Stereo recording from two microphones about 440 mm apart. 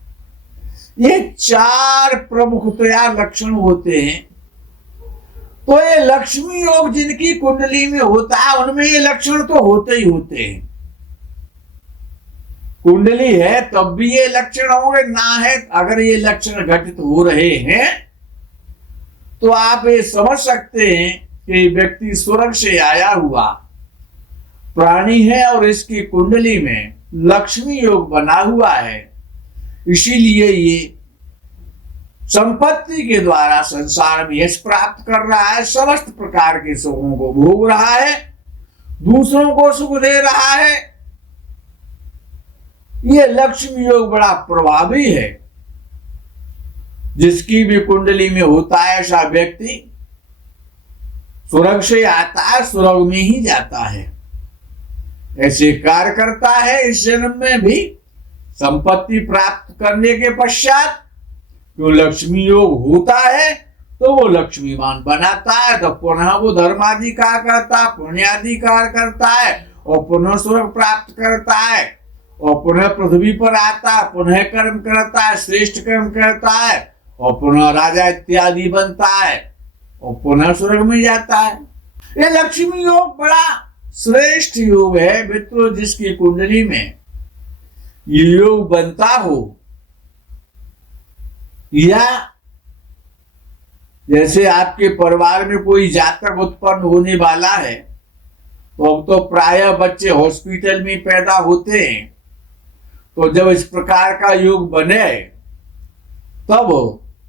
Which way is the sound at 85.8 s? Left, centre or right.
Centre.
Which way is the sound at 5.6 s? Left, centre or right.
Centre.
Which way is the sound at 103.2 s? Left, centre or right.
Centre.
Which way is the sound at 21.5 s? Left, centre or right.
Centre.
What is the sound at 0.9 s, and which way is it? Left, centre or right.
A man's voice, centre.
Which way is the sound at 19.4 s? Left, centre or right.
Centre.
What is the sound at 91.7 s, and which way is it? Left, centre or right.
A man's voice, centre.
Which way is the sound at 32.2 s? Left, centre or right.
Centre.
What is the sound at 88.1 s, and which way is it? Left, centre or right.
A man's voice, centre.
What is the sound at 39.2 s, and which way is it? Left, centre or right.
Speech, centre.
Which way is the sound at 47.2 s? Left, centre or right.
Centre.